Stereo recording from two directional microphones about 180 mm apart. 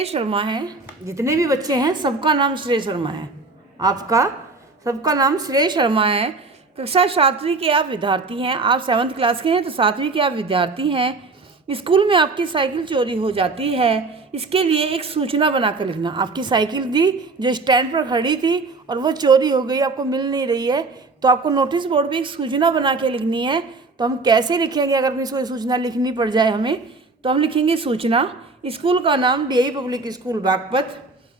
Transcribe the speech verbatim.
शर्मा है, जितने भी बच्चे हैं सबका नाम श्रेय शर्मा है। आपका सबका नाम श्रेय शर्मा है। कक्षा सातवीं के आप विद्यार्थी हैं, आप सेवन्थ क्लास के हैं तो सातवीं के आप विद्यार्थी हैं। स्कूल में आपकी साइकिल चोरी हो जाती है, इसके लिए एक सूचना बनाकर लिखना। आपकी साइकिल थी जो स्टैंड पर खड़ी थी और वो चोरी हो गई, आपको मिल नहीं रही है, तो आपको नोटिस बोर्ड पे एक सूचना बना के लिखनी है। तो हम कैसे लिखेंगे अगर हमें इसको सूचना लिखनी पड़ जाए हमें, तो हम लिखेंगे सूचना, स्कूल का नाम D I public school Baghpat,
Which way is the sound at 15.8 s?
25° right (ahead or behind).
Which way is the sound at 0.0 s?
35° right (ahead or behind).